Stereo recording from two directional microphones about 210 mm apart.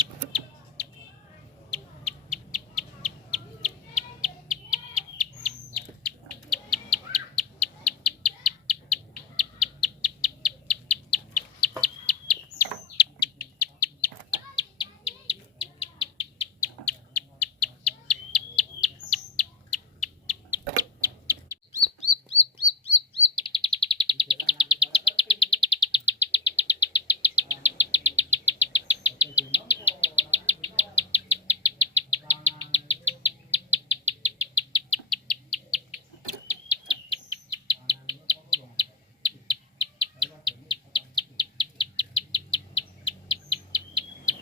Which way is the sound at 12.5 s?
15° left (ahead or behind).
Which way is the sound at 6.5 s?
Centre (ahead or behind).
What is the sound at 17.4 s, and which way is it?
Bird, 5° left (ahead or behind).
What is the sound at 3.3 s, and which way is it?
Bird, 35° left (ahead or behind).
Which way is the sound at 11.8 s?
Centre (ahead or behind).